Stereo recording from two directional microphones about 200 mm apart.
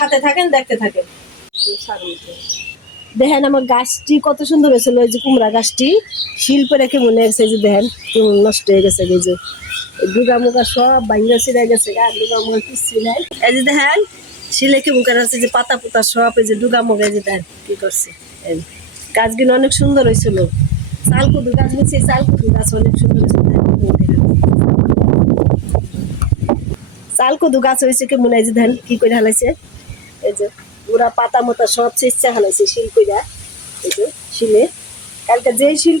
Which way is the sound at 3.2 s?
30° left (ahead or behind).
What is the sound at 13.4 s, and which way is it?
A woman's voice, 70° right (ahead or behind).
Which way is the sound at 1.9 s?
60° right (ahead or behind).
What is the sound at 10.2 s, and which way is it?
Speech, 50° left (ahead or behind).